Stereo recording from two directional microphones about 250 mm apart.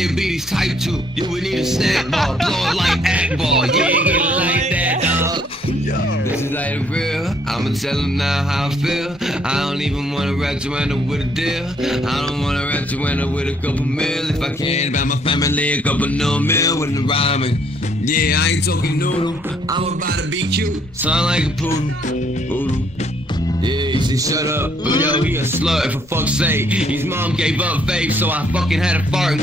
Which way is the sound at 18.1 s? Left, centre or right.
Left.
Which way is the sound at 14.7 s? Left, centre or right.
Left.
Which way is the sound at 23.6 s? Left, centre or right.
Centre.